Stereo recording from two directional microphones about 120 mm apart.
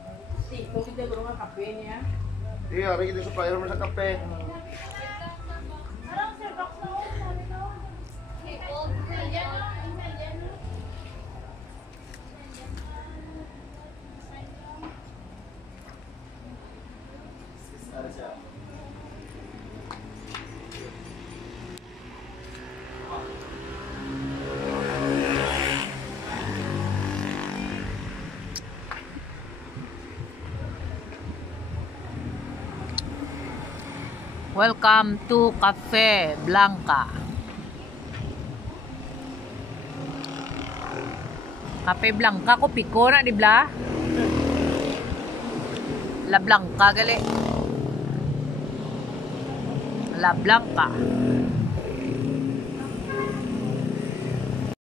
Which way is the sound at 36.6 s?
5° right (ahead or behind).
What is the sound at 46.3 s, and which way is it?
Speech, 10° right (ahead or behind).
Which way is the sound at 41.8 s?
15° right (ahead or behind).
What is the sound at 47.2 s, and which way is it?
Speech, centre (ahead or behind).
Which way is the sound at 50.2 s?
5° right (ahead or behind).